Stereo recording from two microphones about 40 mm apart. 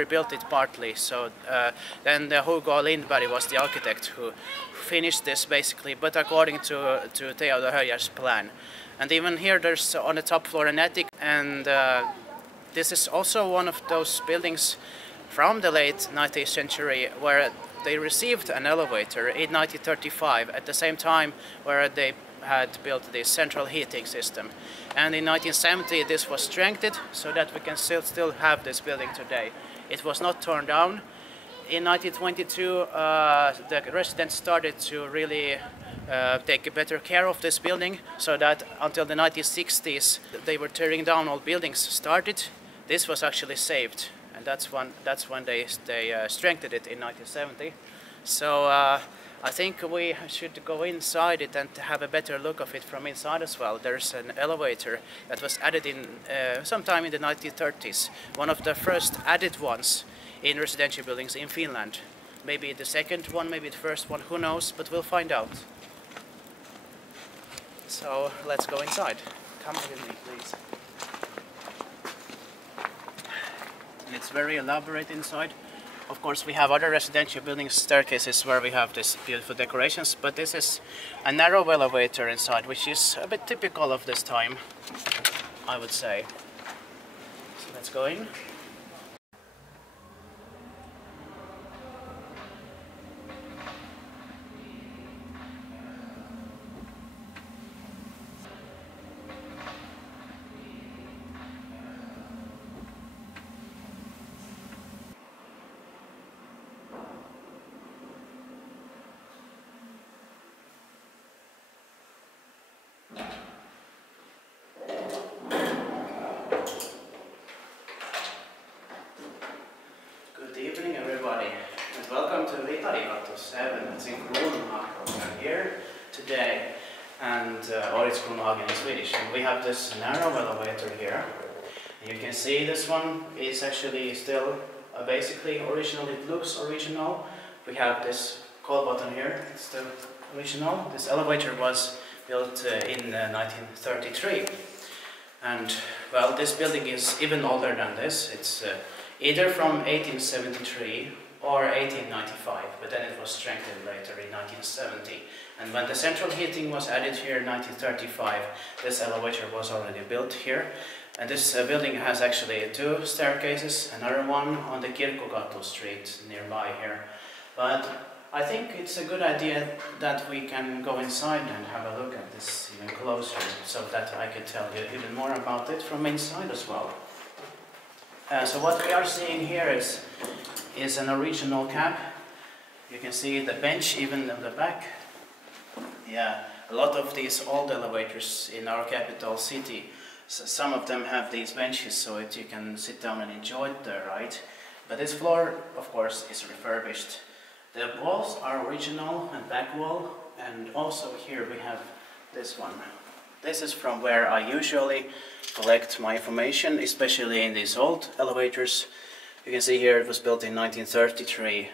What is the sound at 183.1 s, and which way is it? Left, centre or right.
Speech, centre.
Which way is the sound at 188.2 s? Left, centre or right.
Centre.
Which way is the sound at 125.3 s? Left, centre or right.
Centre.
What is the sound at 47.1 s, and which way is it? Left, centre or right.
Speech, centre.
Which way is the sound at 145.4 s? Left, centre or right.
Centre.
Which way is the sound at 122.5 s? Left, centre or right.
Centre.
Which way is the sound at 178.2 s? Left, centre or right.
Centre.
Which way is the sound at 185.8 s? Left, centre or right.
Centre.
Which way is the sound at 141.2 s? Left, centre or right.
Right.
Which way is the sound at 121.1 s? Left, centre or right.
Centre.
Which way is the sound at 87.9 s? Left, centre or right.
Centre.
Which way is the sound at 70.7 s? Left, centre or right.
Centre.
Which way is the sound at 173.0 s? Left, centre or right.
Centre.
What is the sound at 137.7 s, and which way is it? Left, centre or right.
A man's voice, right.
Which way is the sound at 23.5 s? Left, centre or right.
Centre.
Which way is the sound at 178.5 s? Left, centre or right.
Centre.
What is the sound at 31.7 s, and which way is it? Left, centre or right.
Speech, right.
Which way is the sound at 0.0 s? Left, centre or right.
Centre.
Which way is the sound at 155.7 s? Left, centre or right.
Centre.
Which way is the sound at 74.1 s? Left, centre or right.
Centre.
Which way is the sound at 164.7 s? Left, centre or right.
Centre.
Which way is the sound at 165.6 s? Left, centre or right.
Centre.